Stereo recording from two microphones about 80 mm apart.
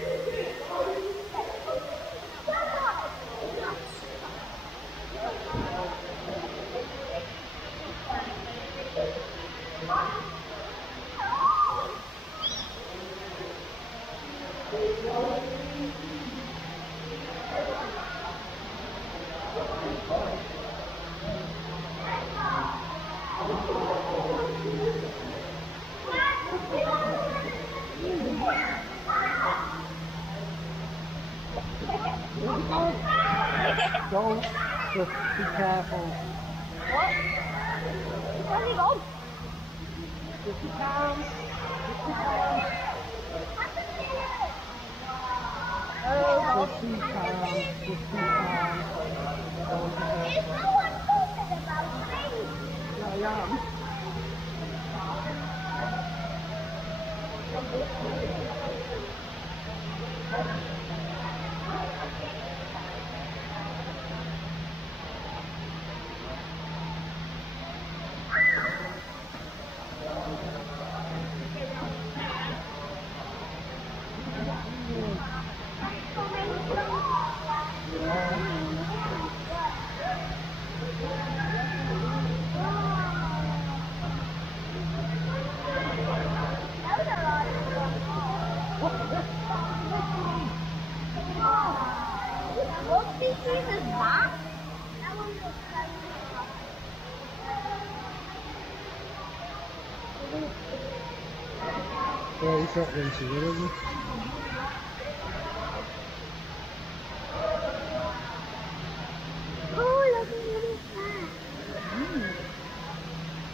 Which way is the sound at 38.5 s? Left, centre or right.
Right.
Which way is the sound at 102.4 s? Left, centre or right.
Centre.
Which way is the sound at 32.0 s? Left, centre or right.
Centre.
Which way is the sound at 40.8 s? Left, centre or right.
Right.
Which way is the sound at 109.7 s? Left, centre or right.
Centre.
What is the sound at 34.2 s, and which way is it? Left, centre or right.
A child's voice, centre.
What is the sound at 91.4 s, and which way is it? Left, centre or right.
Music, right.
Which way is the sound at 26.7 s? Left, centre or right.
Centre.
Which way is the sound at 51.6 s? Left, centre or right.
Centre.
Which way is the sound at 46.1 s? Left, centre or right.
Centre.